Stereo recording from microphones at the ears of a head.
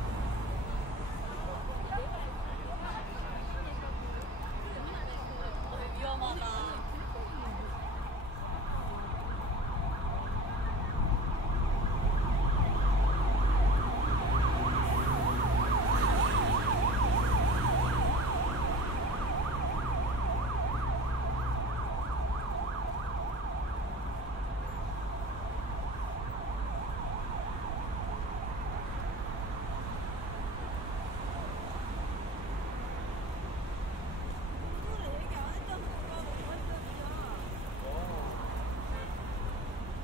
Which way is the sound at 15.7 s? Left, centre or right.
Right.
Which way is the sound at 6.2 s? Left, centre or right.
Right.